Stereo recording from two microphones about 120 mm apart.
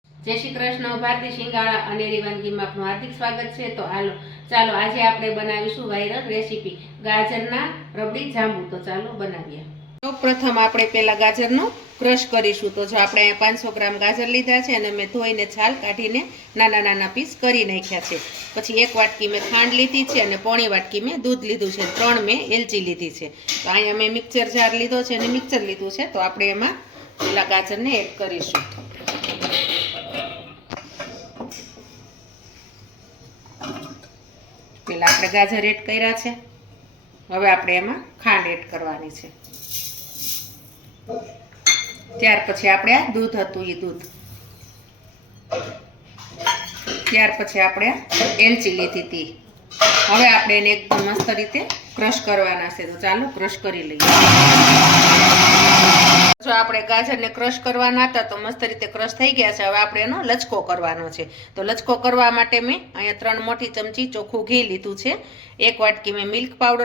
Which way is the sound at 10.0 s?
80° right.